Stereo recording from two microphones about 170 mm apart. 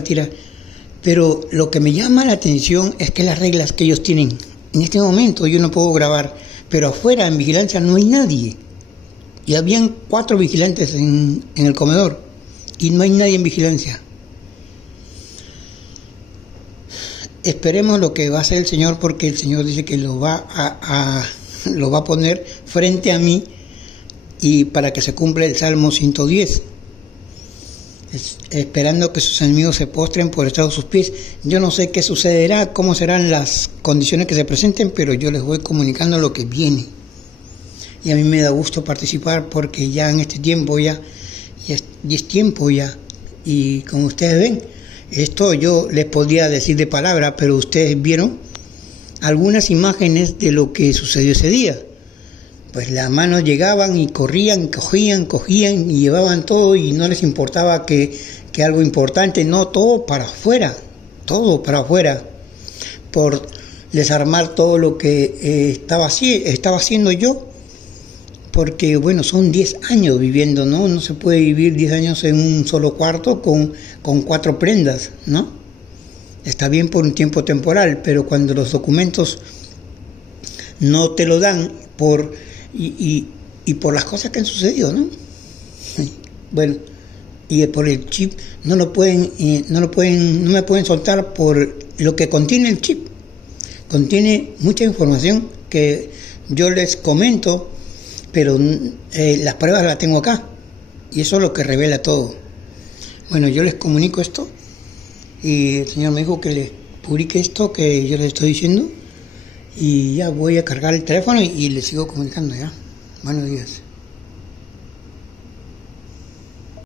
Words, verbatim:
Pero lo que me llama la atención es que las reglas que ellos tienen, en este momento yo no puedo grabar, pero afuera en vigilancia no hay nadie. Y habían cuatro vigilantes en, en el comedor y no hay nadie en vigilancia. Esperemos lo que va a hacer el Señor, porque el Señor dice que lo va a, a, lo va a poner frente a mí y para que se cumpla el Salmo ciento diez. Es, esperando que sus enemigos se postren por estrado de sus pies. Yo no sé qué sucederá, cómo serán las condiciones que se presenten, pero yo les voy comunicando lo que viene. Y a mí me da gusto participar porque ya en este tiempo ya, ya es, ya es tiempo ya. Y como ustedes ven, esto yo les podía decir de palabra, pero ustedes vieron algunas imágenes de lo que sucedió ese día. Pues las manos llegaban y corrían, cogían, cogían y llevaban todo y no les importaba que, que algo importante, no, todo para afuera, todo para afuera, por desarmar todo lo que eh, estaba, estaba haciendo yo, porque bueno, son diez años viviendo, ¿no? No se puede vivir diez años en un solo cuarto con, con cuatro prendas, ¿no? Está bien por un tiempo temporal, pero cuando los documentos no te lo dan por... Y, y, y por las cosas que han sucedido, ¿no? Bueno, y por el chip no lo pueden, eh, no lo pueden, no me pueden soltar por lo que contiene el chip. Contiene mucha información que yo les comento, pero eh, las pruebas las tengo acá y eso es lo que revela todo. Bueno, yo les comunico esto y el Señor me dijo que les publique esto que yo les estoy diciendo. Y ya voy a cargar el teléfono y, y les sigo comunicando ya. Buenos días.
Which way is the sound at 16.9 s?
30° left (ahead or behind).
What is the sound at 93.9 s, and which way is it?
Speech, 50° left (ahead or behind).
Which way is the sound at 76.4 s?
45° left (ahead or behind).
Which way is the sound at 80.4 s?
50° left (ahead or behind).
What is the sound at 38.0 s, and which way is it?
A man's voice, 40° left (ahead or behind).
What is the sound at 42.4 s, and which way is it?
A man's voice, 45° left (ahead or behind).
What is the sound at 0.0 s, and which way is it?
Speech, 35° left (ahead or behind).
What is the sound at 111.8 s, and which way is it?
Speech, 15° left (ahead or behind).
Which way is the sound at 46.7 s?
45° left (ahead or behind).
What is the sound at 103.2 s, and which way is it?
Speech, 40° left (ahead or behind).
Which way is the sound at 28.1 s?
35° left (ahead or behind).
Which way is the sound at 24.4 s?
30° left (ahead or behind).